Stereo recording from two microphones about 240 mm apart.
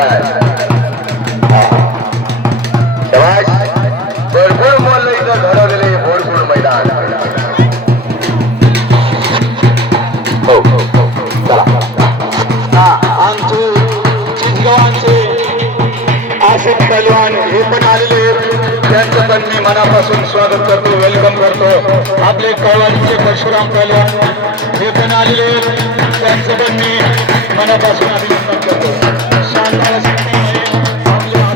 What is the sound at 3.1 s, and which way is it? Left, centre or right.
Music, right.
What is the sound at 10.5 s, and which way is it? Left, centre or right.
Music, right.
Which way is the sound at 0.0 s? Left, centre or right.
Right.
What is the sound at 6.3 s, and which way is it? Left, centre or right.
Music, right.